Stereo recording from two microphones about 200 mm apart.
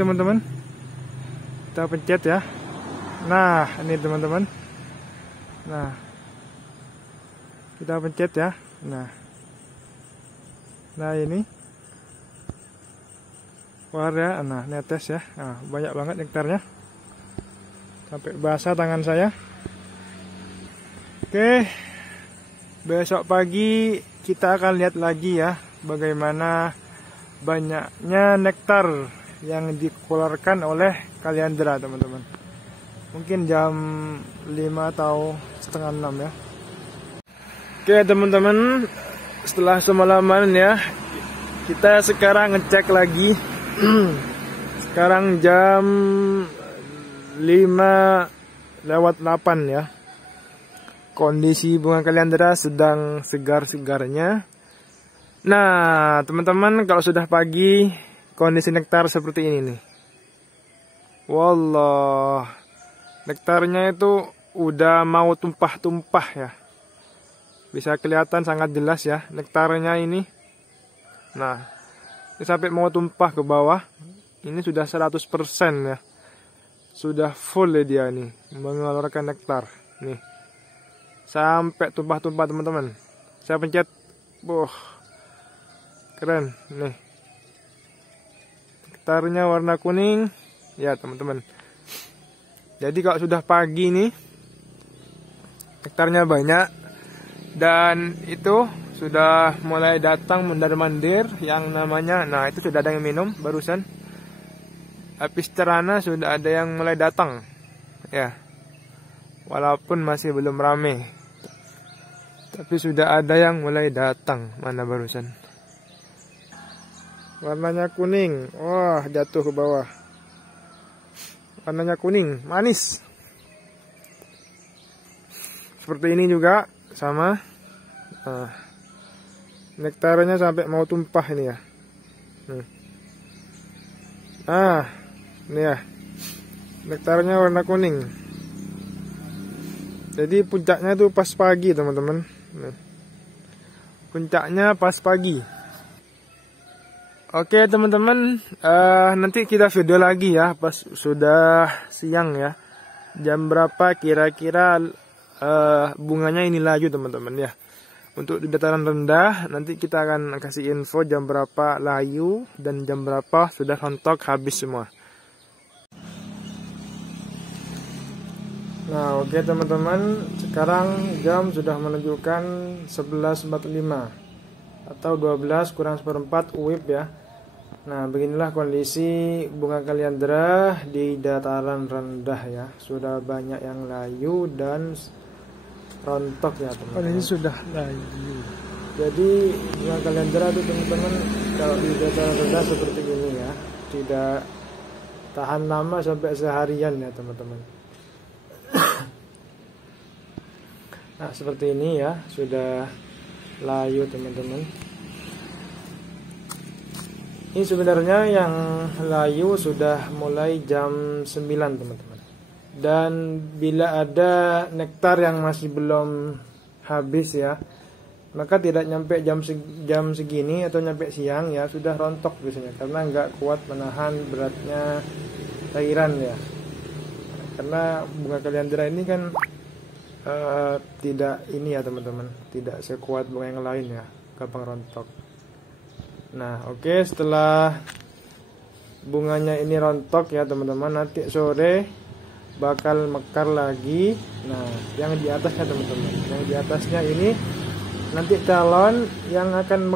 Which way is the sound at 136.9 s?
Centre (ahead or behind).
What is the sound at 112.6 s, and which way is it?
A man's voice, 20° left (ahead or behind).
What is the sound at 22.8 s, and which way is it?
Speech, 5° left (ahead or behind).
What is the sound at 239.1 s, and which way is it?
Speech, centre (ahead or behind).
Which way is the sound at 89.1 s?
10° left (ahead or behind).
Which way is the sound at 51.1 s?
20° left (ahead or behind).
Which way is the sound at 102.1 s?
10° left (ahead or behind).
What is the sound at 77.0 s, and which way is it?
Speech, 5° left (ahead or behind).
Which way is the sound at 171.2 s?
Centre (ahead or behind).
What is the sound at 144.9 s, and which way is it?
Speech, 15° left (ahead or behind).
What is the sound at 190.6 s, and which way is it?
Speech, 50° left (ahead or behind).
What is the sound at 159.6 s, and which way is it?
Speech, 10° left (ahead or behind).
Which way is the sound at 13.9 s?
Centre (ahead or behind).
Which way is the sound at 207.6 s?
Centre (ahead or behind).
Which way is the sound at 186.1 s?
5° left (ahead or behind).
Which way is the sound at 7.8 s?
Centre (ahead or behind).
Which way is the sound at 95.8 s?
20° left (ahead or behind).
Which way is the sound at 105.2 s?
Centre (ahead or behind).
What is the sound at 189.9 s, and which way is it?
Speech, centre (ahead or behind).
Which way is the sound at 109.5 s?
Centre (ahead or behind).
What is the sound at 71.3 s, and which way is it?
Speech, centre (ahead or behind).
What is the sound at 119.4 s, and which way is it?
Speech, 10° right (ahead or behind).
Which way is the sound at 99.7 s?
25° left (ahead or behind).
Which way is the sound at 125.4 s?
10° left (ahead or behind).